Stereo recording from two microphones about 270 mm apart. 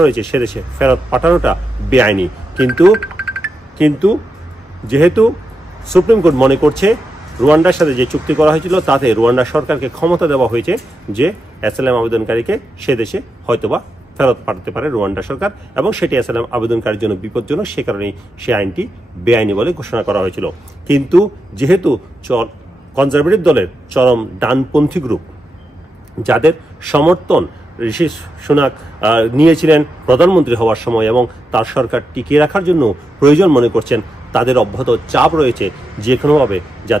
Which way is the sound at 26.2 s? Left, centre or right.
Centre.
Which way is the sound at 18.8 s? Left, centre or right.
Centre.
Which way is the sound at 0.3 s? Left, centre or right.
Centre.